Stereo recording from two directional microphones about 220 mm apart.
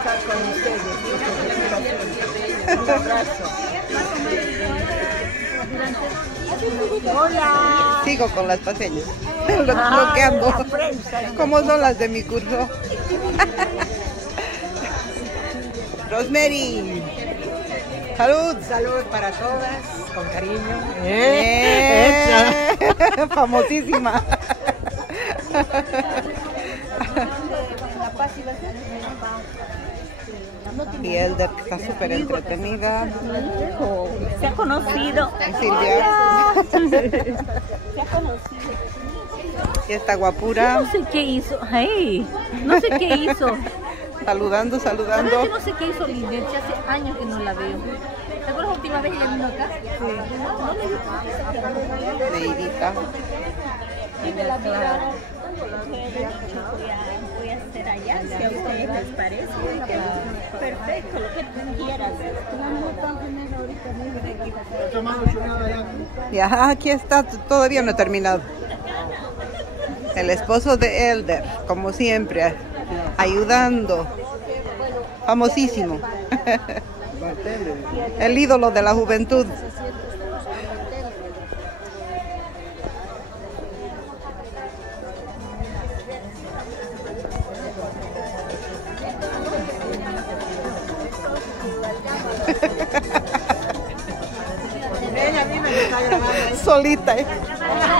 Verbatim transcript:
Estar con ustedes. Un abrazo. Hola. Sigo con las paseñas. Bloqueando. ¿Cómo son las de mi curso? Rosemary. Salud. Salud para todas. Con cariño. Eh. Eh. Famosísima. Y Elder, que está súper entretenida. Se ha conocido. Y Silvia. Se ha conocido. Y esta guapura. Yo no sé qué hizo. Hey, no sé qué hizo. Saludando, saludando. Yo no sé qué hizo Linet, hace años que no la veo. ¿Te acuerdas la última vez que ella vino acá? Sí. Leidita. Y de la vida. Voy a hacer allá, si a ustedes les parece. Perfecto, lo que tú quieras. Ya, aquí está, todavía no he terminado. El esposo de Elder, como siempre, ayudando. Famosísimo. El ídolo de la juventud. Solita, ¿eh?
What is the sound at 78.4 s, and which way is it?
A man's voice, centre (ahead or behind).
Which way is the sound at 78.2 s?
Centre (ahead or behind).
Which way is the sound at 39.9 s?
5° left (ahead or behind).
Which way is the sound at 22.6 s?
Centre (ahead or behind).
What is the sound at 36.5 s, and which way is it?
Speech, 20° left (ahead or behind).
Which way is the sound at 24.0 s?
Centre (ahead or behind).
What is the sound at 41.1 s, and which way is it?
A woman's voice, 10° right (ahead or behind).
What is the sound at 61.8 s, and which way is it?
Speech, 20° right (ahead or behind).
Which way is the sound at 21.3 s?
5° right (ahead or behind).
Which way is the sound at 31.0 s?
10° left (ahead or behind).